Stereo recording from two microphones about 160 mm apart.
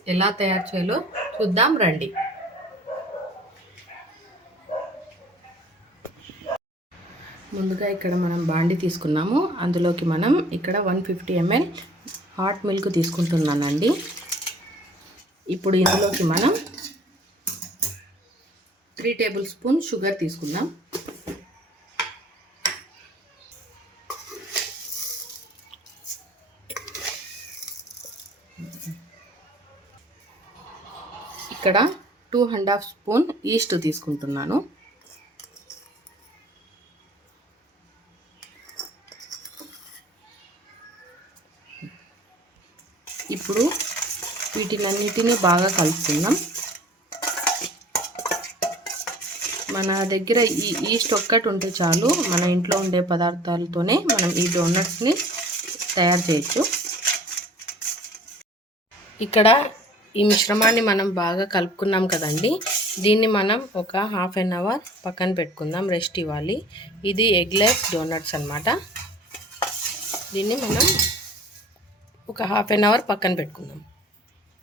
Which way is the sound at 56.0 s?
25° right (ahead or behind).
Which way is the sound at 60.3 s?
20° left (ahead or behind).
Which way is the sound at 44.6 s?
25° right (ahead or behind).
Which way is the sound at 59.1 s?
45° left (ahead or behind).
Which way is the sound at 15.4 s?
40° right (ahead or behind).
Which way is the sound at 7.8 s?
55° right (ahead or behind).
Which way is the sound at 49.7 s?
20° right (ahead or behind).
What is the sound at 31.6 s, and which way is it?
Speech, 30° right (ahead or behind).